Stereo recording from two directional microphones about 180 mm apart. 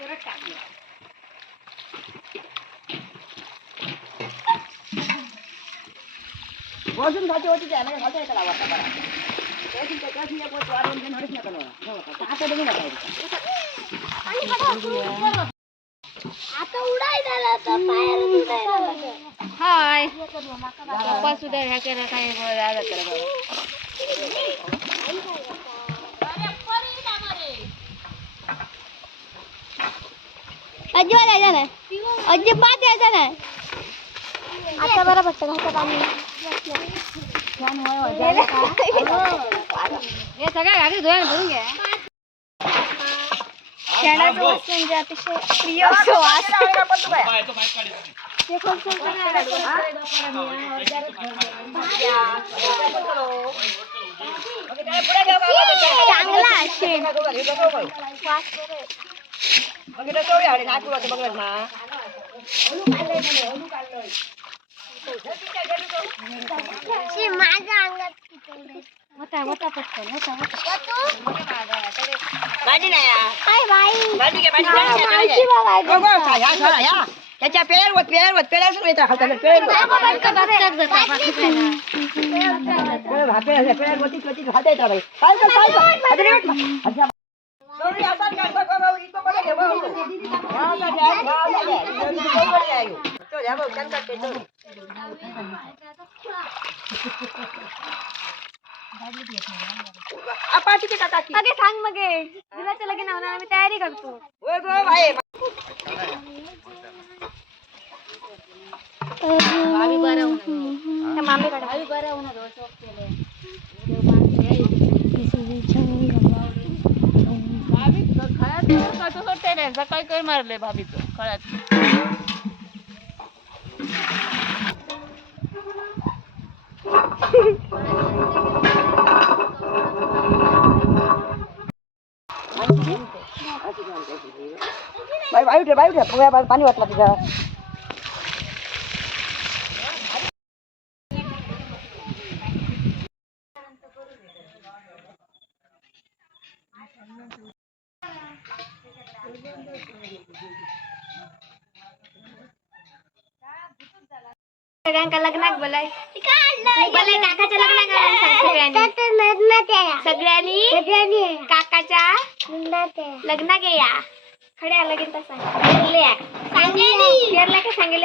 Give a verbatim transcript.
করে টাকলাম। वजन खाते होते क्या ना खाते इतना वाटा करा लेकिन तो कैसे ये कोई और वजन हरिस ना करना आता नहीं ना आता उड़ाई डाला तो पैर उड़ाई डाला हाय पापा सुधर है के रखा है वो आदत कर अरे परी ना मारे अज्जो ले जाना अज्जो बात है जाना आता बरा बच्चा घाटा पानी छान होय हो जाए का हे सगळ्या गाडी धुवायला भरून घ्या शेणाचं वस्तू म्हणजे अतिशय प्रिय सुवास ते कोण कोण काढू चांगला शेण वास बरे मग ते केवढे हाडे नाकू होते बघलं ना ओलू काढले म्हणे ओलू काढले शी माझ्या अंगात किती होता होता पटकन होता होता तू बाजी ना या काय बाई बाजी के बाजी ना गो गो या छोरा या त्याच्या पेर वत पेर वत पेर सुरू येता खालता पेर बटका बटक जाता पेर भापे पेर वती वती खाता येता बाई काय काय अरे अच्छा सोरी आसान करता करो इको बडे घे भाऊ हां का जा हां जा तो जा भाऊ चल कर तो आपण किती काका की अगे सांग मगे दिलाचं लगीन होणार मी तयारी करतो ओय गो भाई भाभी बरं होणार त्या मामीकडे भाभी बरं होणार दोसो केले भाभी खळ्यात कसं सोडते रे सकाळी काय मारले भाभीचं खळ्यात बाई बाई उठे बाई उठे पोया पाणी वाटला तुझा सगळ्यांका लग्नाक बोलाय बोलाय काकाच्या लग्नाक सगळ्यांनी सगळ्यांनी काकाच्या लग्नाक या खड्या लगीन तसा सांगितले सांगितले का सांगितले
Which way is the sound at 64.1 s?
50° right (ahead or behind).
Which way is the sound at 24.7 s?
60° right (ahead or behind).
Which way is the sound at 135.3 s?
5° left (ahead or behind).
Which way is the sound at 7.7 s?
50° left (ahead or behind).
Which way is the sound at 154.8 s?
5° right (ahead or behind).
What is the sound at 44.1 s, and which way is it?
Speech, 60° right (ahead or behind).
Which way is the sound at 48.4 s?
45° right (ahead or behind).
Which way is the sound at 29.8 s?
45° left (ahead or behind).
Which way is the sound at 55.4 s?
30° right (ahead or behind).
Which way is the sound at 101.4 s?
Centre (ahead or behind).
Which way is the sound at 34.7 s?
20° left (ahead or behind).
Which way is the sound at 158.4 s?
Centre (ahead or behind).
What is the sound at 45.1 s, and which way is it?
Speech, 20° right (ahead or behind).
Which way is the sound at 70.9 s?
15° right (ahead or behind).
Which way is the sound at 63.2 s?
50° right (ahead or behind).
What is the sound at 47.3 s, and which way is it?
Speech, 55° right (ahead or behind).